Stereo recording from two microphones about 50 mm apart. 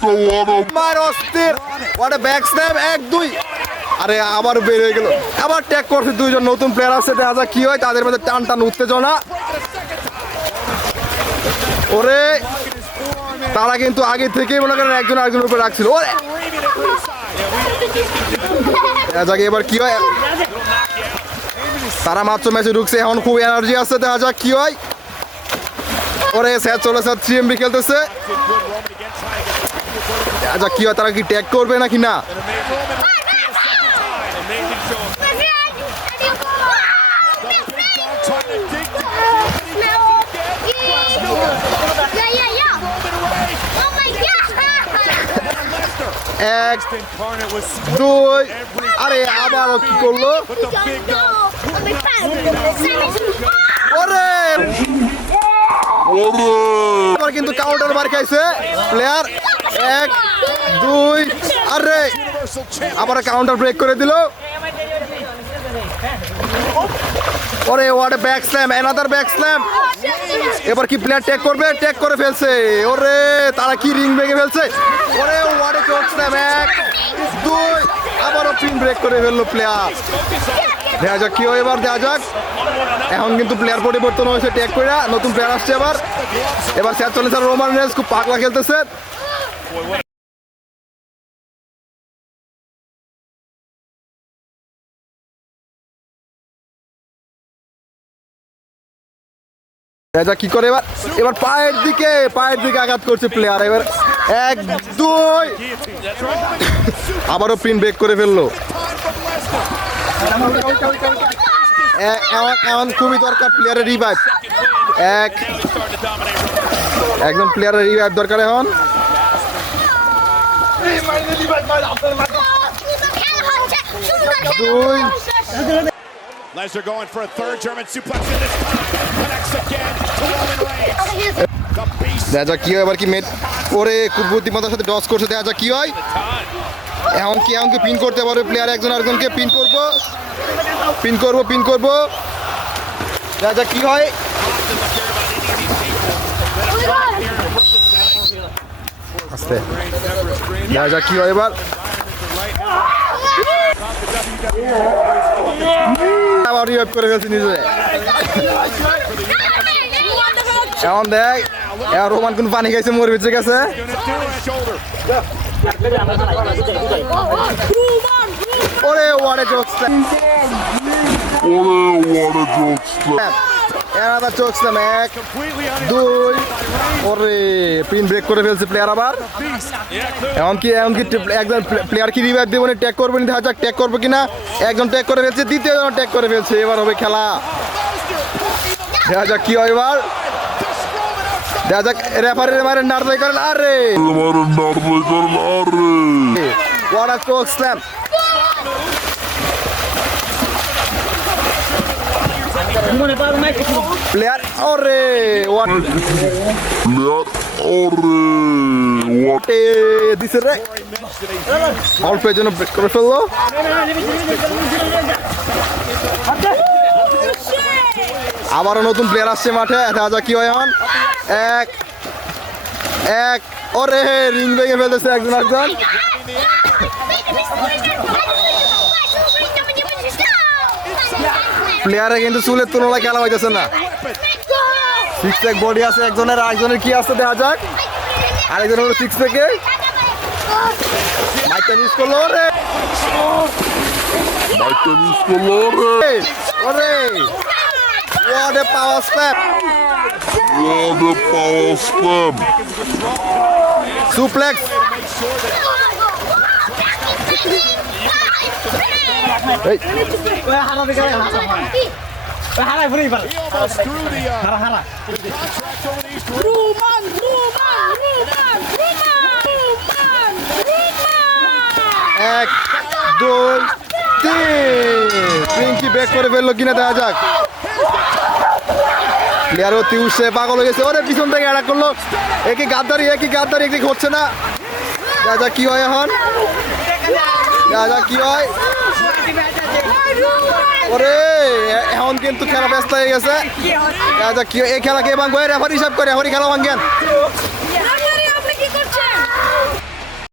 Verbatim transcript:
অস্থির ওটা back snap এক দুই আরে আবার বের হয়ে গেল আবার ট্যাগ করছে দুইজন নতুন প্লেয়ার আসছে দেখা যাক কি হয় তাদের মধ্যে টান টান উত্তেজনা ওরে তারা কিন্তু আগে থেকেই মনে করেন একজন আরেকজনের উপরে রাখছিল ওরে দেখা যাক এবার কি হয় তারা মাত্র ম্যাচে ঢুকছে এখন খুব এনার্জি আছে দেখা যাক কি হয় ওরে স্যার চলে স্যার থ্রি এম বি খেলতেছে আচ্ছা কি হয় তারা কি ট্যাগ করবে নাকি না এক দুই আরে আবারও কি করলো ওরে এবার কিন্তু কাউন্টার মার খাইছে প্লেয়ার এক দুই আরে আবার কাউন্টার ব্রেক করে দিল ওরে ওয়াট এ back slam another back slam এবার কি প্লেয়ার ট্যাগ করবে ট্যাগ করে ফেলছে ওরে তারা কি রিং ভেঙে ফেলছে ওরে ওয়াট এ চোক স্ল্যাম এক দুই আবারও পিন ব্রেক করে ফেললো প্লেয়ার দেখা যাক কি হয় এবার দেখা যাক এখন কিন্তু প্লেয়ার পরিবর্তন হয়েছে ট্যাগ করে নতুন প্লেয়ার আসছে এবার এবার স্যার চলে স্যার রোমান রেন্স খুব পাগলা খেলতেছে কি করে এবার এবার পায়ের দিকে পায়ের দিকে আঘাত করছে প্লেয়ার এবার এক দুই আবারও পিন ব্রেক করে ফেললো এখন খুবই দরকার প্লেয়ারের রিভাইভ এক একজন প্লেয়ারের রিভাইভ দরকার এখন দুই Lesnar going for a third German suplex in this time. Connects again to Roman Reigns. The beast. দেখা যাক কি হয় এবার কি মেট ওরে খুব বুদ্ধিমত্তার সাথে ডস করছে দেখা যাক কি হয় এখন কি এখন কি পিন করতে পারবে প্লেয়ার একজন আরেকজনকে পিন করব পিন করব পিন করব দেখা যাক কি হয় আস্তে দেখা যাক কি হয় এবার আবার রিভাইভ করে ফেলছি নিজে। এখন দেখ এবার রোমান কোন পানি খাইছে মরে বেঁচে গেছে। ওরে ওয়ারে জোকস এরা চোখলাম এক দুই। ওরে পিন ব্রেক করে ফেলছে প্লেয়ার আবার। এমন কি এমন কি একজন প্লেয়ার কি রিভাইভ দেবো না ট্যাগ করবে না, দেখা যাক ট্যাগ করবো কিনা। একজন ট্যাগ করে ফেলছে, দ্বিতীয় জন ট্যাগ করে ফেলছে। এবার হবে খেলা, দেখা যাক কি হয় এবার। দেখা যাক রেফারি মারে নাড়াই করেন। আরে ওয়াটার চোখ স্ল্যাম। প্লেয়ার ওরে প্লেয়ার ওরে ওয়াটে দিছে রে। অল্পের জন্য ব্রেক করে ফেললো। আবারও নতুন প্লেয়ার আসছে মাঠে, দেখা যাক কি হয় এখন। এক এক ওরে রিং ভেঙে ফেলতেছে একজন একজন। প্লেয়ারে কিন্তু চুলের তুলনায় খেলা হইতেছে না। সিক্স প্যাক বডি আছে একজনের, আরেকজনের কি আছে দেখা যাক। আরেকজনের হলো সিক্স প্যাকে মাইকটা মিস করলো রে, মাইকটা মিস করলো রে। ওরে what a power slam, what a power slam, suplex. Hey. Hara de gaya. Hara free bar. Hara hara. Roman, Roman, Roman, Roman, Roman. এক দুই তিন। পিঙ্কি ব্যাক করে ফেললো কিনা দেখা যাক। প্লেয়ার অতি উৎসাহে পাগল হয়ে গেছে। ওরে পিছন থেকে অ্যাটাক করলো। একই গাদ্দারি একই গাদ্দারি একই হচ্ছে না। দেখা যাক কি হয় এখন, দেখা যাক কি হয়। ওরে এখন কিন্তু খেলা ব্যস্ত হয়ে গেছে। দেখা যাক কি হয়। এই খেলা কে ভাঙবো? রেফারি হিসাব করে রেফারি খেলা ভাঙেন।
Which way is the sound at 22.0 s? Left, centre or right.
Centre.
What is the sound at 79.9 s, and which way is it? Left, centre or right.
Speech, centre.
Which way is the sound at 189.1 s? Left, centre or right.
Centre.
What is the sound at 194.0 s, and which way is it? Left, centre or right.
Speech, right.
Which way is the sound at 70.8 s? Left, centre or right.
Left.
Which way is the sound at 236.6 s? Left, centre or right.
Left.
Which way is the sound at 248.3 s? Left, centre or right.
Centre.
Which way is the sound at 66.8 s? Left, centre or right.
Centre.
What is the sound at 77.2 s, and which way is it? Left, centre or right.
Speech, centre.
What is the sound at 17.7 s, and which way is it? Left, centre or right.
Speech, centre.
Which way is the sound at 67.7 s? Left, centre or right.
Left.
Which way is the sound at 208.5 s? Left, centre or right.
Right.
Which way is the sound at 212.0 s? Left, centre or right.
Left.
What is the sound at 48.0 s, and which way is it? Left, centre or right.
Speech, centre.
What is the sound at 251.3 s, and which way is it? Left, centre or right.
Speech, centre.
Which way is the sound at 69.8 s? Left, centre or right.
Centre.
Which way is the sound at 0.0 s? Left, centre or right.
Centre.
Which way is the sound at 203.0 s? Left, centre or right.
Right.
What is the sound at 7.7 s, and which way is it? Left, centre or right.
A man's voice, centre.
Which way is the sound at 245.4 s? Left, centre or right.
Left.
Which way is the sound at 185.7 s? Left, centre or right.
Right.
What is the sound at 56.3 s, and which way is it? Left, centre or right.
Speech, centre.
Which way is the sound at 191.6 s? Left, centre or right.
Centre.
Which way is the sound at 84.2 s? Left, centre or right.
Centre.